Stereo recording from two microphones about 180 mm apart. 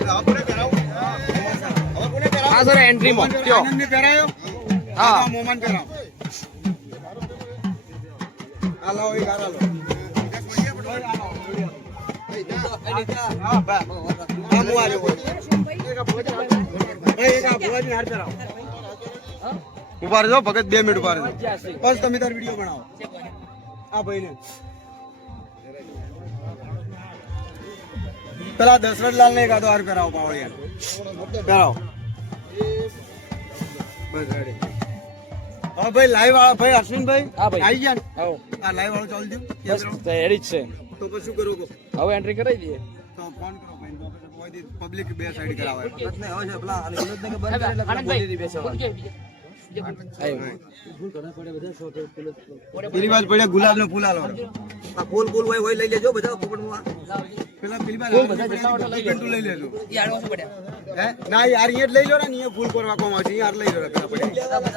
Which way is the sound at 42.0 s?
50° right (ahead or behind).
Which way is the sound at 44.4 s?
65° left (ahead or behind).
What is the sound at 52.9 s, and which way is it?
A man's voice, 40° left (ahead or behind).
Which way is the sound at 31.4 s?
45° left (ahead or behind).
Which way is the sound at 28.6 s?
90° left.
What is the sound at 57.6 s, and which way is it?
A man's voice, 70° left (ahead or behind).